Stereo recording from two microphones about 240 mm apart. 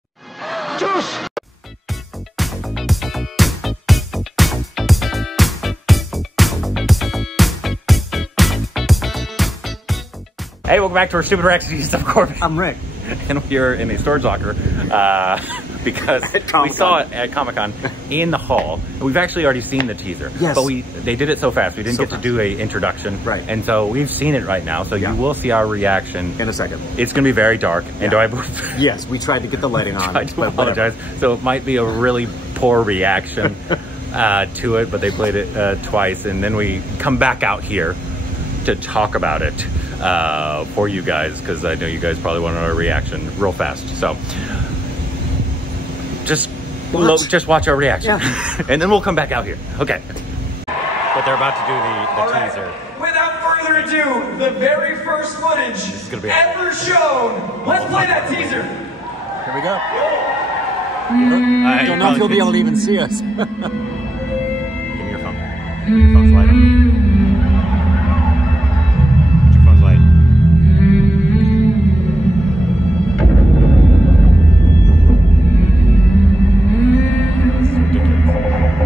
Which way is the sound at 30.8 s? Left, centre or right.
Centre.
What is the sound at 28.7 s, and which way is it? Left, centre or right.
Speech, centre.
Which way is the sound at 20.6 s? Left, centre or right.
Centre.